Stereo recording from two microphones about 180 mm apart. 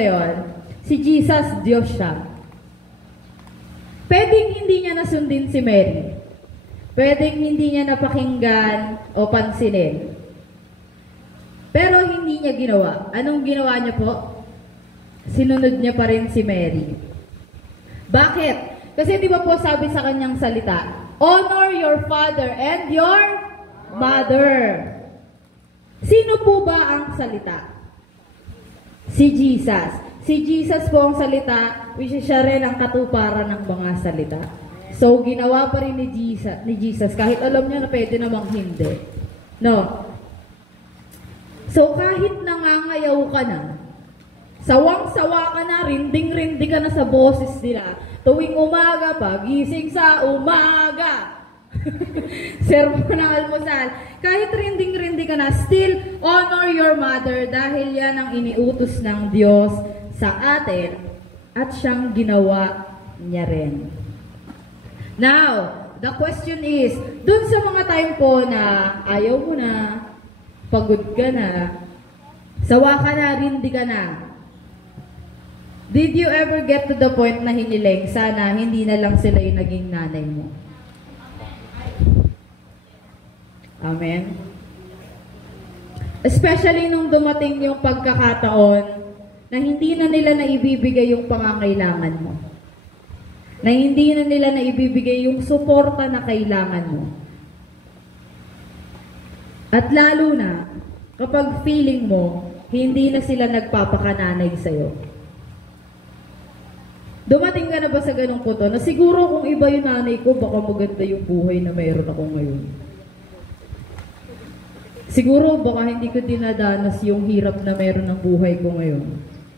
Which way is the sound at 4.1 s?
70° left (ahead or behind).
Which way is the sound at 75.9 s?
65° left (ahead or behind).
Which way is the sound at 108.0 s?
60° left (ahead or behind).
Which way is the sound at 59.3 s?
40° left (ahead or behind).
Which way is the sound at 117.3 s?
40° left (ahead or behind).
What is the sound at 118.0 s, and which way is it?
A woman's voice, 45° left (ahead or behind).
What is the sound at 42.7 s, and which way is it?
A woman's voice, 70° left (ahead or behind).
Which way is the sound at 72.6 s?
65° left (ahead or behind).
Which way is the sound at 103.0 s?
40° left (ahead or behind).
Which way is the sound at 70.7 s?
35° left (ahead or behind).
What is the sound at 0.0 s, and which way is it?
A woman's voice, 40° left (ahead or behind).